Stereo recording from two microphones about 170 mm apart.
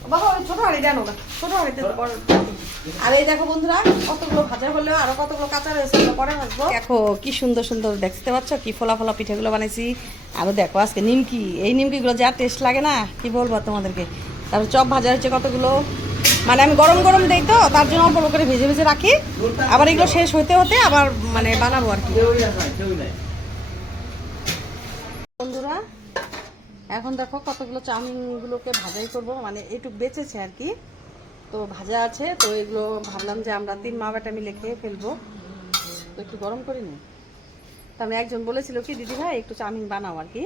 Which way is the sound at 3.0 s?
25° right (ahead or behind).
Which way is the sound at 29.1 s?
20° right (ahead or behind).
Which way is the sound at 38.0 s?
15° right (ahead or behind).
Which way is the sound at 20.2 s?
Centre (ahead or behind).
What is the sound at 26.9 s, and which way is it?
Cutlery, 20° right (ahead or behind).